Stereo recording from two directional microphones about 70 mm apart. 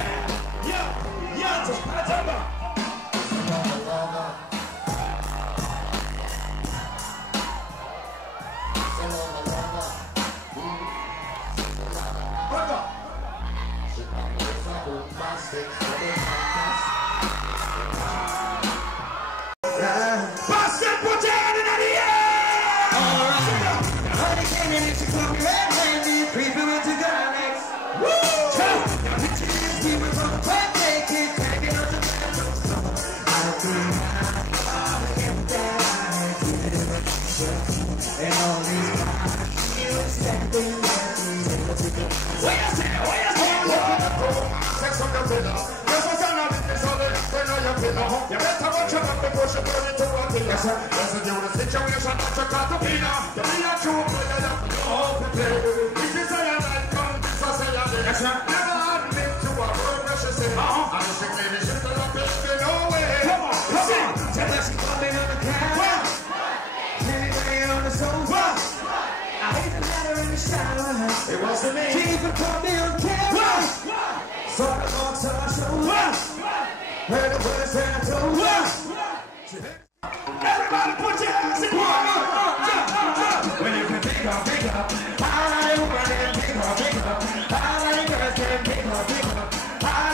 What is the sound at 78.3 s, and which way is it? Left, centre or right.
Music, left.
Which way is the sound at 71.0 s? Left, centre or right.
Left.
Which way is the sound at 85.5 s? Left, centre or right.
Left.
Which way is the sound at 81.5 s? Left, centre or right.
Left.